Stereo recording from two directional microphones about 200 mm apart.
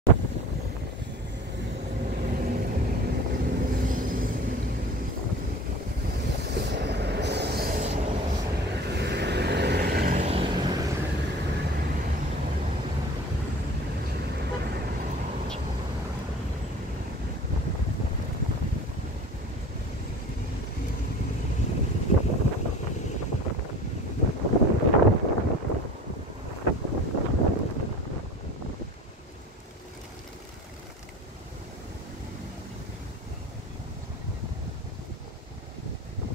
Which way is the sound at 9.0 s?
55° right (ahead or behind).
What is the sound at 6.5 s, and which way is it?
Train, 55° right (ahead or behind).